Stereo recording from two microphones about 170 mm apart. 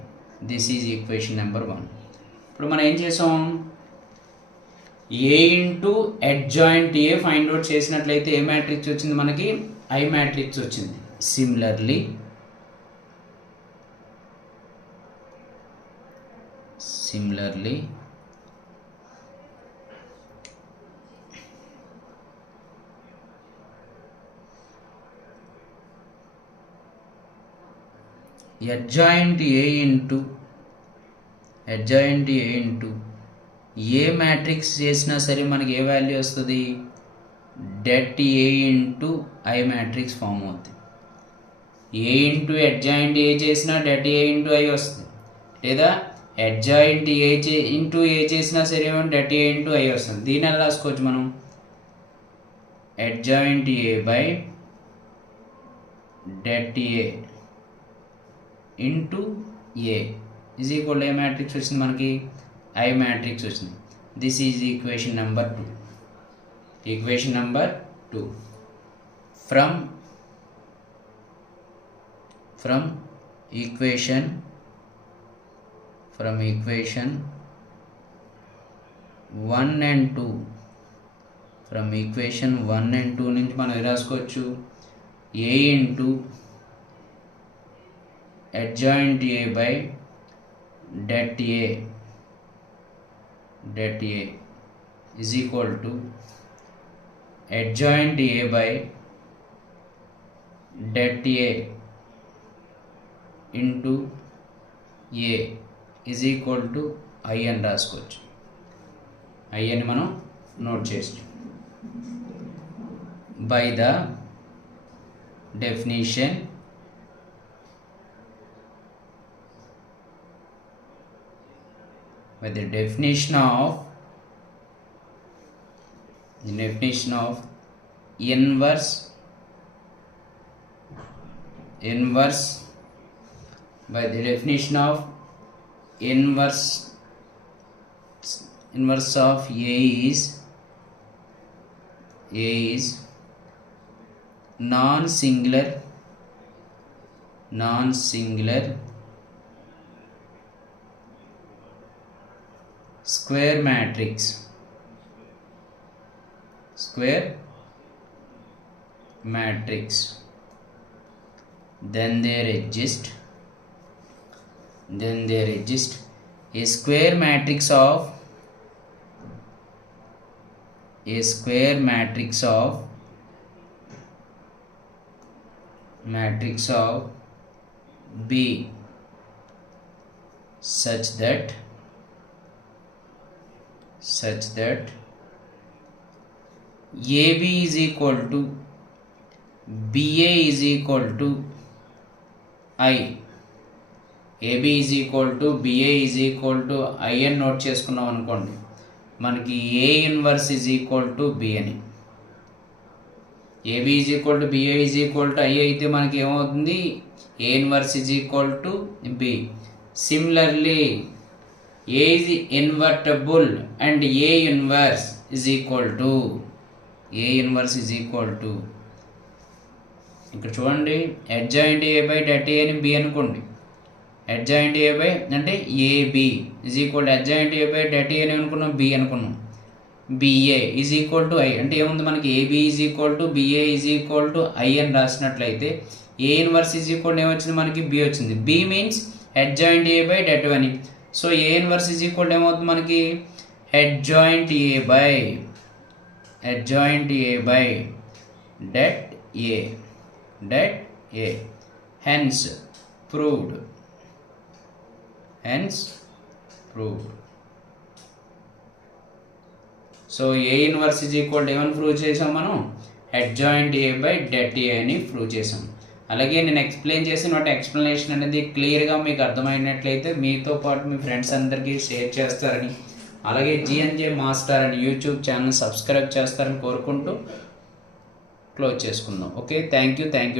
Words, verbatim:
This is equation number one. ఇప్పుడు మనం ఏం చేసాం, ఏ ఇంటూ అడ్జాయింట్ ఏ ఫైండ్ అవుట్ చేసినట్లయితే ఏ మ్యాట్రిక్స్ వచ్చింది మనకి, ఐ మ్యాట్రిక్స్ వచ్చింది. Similarly similarly adjoint A into adjoint A into A matrix చేసినా సరే మనకి ఏ వాల్యూ వస్తుంది, det A into I matrix form అవుతుంది. ఏ ఇంటూ అడ్జాయింట్ ఏ చేసినా డెట్ ఏ ఇంటూ ఐ వస్తుంది, లేదా అడ్జాయింట్ ఏ చే ఇంటూ ఏ చేసినా సరే ఏమో డెట్ ఏ ఇంటూ ఐ వస్తుంది. దీని ఎలా రాసుకోవచ్చు మనం, adjoint A by det A into A is equal A matrix వచ్చింది మనకి, ఐ మ్యాట్రిక్స్ వచ్చింది. This is equation number two. Equation number two. From from equation from equation one and two from equation one and two నుంచి మనం రాసుకోవచ్చు, ఏ into adjoint A by det A det A is equal to adjoint A by det A into A is equal to I అని రాసుకోవచ్చు. I అని మనం note చేస్తాం. By the definition by the definition of the definition of inverse inverse by the definition of inverse inverse of A is A is non-singular non-singular square matrix square matrix then there exists then there exists a square matrix of a square matrix of matrix of B such that such that A B is equal to B A is equal to I. A B is equal to B A is equal to I అని note చేసుకున్నాం అనుకోండి, మనకి A inverse is equal to B అని. A B is equal to B A is equal to I అయితే మనకి ఏమవుతుంది, A inverse is equal to B. Similarly A is invertible and A inverse is equal to A inverse is equal to ఇక్కడ చూడండి, adjoint A by det A అని B అనుకోండి, adjoint A by అంటే A B is equal to adjoint A by det A అని అనుకున్నాం, B అనుకున్నాం, B A is equal to I అంటే ఏముంది మనకి, A B is equal to B A is equal to I అని రాసినట్లయితే A inverse is equal to ఏమొచ్చింది మనకి, B వచ్చింది. B means adjoint A by det A అని. So A inverse is equal to ఏమవుతుంది మనకి, adjoint A by adjoint A by det A det A. Hence proved hence proved. So A inverse is equal to ఏమని prove చేసాం మనం, adjoint A by det A అని prove చేసాం. అలాగే నేను explain చేసిన వాటి ఎక్స్ప్లెనేషన్ అనేది క్లియర్గా మీకు అర్థమైనట్లయితే మీతో పాటు మీ ఫ్రెండ్స్ అందరికీ షేర్ చేస్తారని, అలాగే జిఎన్జే మాస్టర్ అని యూట్యూబ్ ఛానల్ సబ్స్క్రైబ్ చేస్తారని కోరుకుంటూ క్లోజ్ చేసుకుందాం. Okay, thank you thank you.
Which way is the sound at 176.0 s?
50° left (ahead or behind).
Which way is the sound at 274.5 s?
35° left (ahead or behind).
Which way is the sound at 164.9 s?
35° left (ahead or behind).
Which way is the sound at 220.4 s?
40° left (ahead or behind).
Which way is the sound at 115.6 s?
55° left (ahead or behind).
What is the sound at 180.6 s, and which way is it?
Speech, 45° left (ahead or behind).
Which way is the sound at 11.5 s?
60° left (ahead or behind).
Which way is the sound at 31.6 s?
70° left (ahead or behind).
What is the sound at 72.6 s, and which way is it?
A man's voice, 65° left (ahead or behind).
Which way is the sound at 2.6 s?
30° left (ahead or behind).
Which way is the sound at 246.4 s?
45° left (ahead or behind).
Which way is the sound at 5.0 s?
30° left (ahead or behind).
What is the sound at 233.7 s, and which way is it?
Speech, 40° left (ahead or behind).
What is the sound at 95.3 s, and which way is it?
Speech, 50° left (ahead or behind).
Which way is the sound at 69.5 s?
65° left (ahead or behind).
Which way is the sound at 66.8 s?
40° left (ahead or behind).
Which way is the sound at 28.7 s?
65° left (ahead or behind).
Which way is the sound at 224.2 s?
40° left (ahead or behind).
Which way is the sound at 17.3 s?
70° left (ahead or behind).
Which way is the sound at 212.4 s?
35° left (ahead or behind).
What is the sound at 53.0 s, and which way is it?
Speech, 45° left (ahead or behind).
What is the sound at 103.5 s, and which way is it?
Speech, 50° left (ahead or behind).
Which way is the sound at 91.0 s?
50° left (ahead or behind).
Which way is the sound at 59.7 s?
50° left (ahead or behind).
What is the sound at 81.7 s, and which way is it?
Speech, 65° left (ahead or behind).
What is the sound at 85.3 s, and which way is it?
Speech, 45° left (ahead or behind).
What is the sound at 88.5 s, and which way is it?
Speech, 50° left (ahead or behind).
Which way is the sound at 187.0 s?
45° left (ahead or behind).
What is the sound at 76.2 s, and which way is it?
A man's voice, 70° left (ahead or behind).